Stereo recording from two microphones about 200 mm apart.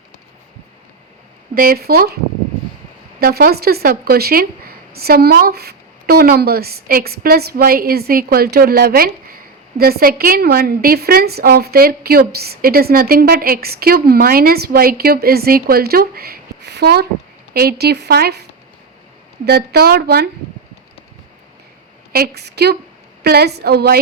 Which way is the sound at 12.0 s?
50° right (ahead or behind).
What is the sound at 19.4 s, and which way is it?
A woman's voice, 50° right (ahead or behind).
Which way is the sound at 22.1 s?
50° right (ahead or behind).